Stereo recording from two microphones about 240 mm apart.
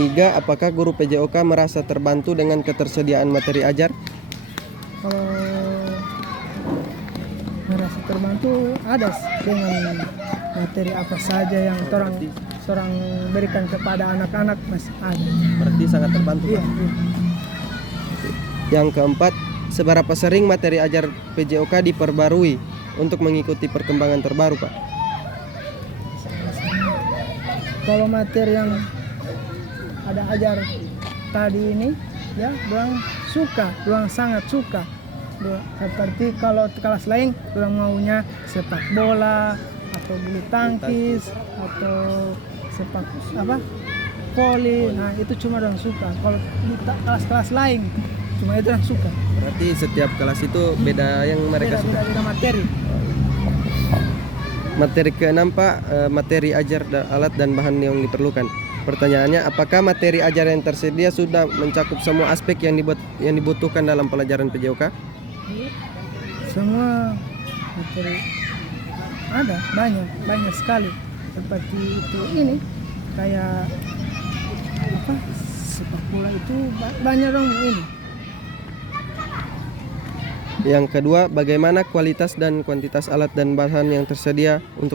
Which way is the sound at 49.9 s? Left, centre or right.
Right.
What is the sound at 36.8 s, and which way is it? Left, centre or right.
Speech, right.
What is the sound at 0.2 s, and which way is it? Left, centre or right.
Speech, right.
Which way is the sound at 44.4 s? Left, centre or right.
Right.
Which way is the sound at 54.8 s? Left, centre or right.
Right.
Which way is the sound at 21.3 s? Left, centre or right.
Right.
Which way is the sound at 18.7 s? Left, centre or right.
Right.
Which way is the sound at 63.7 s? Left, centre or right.
Right.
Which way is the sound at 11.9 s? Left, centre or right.
Right.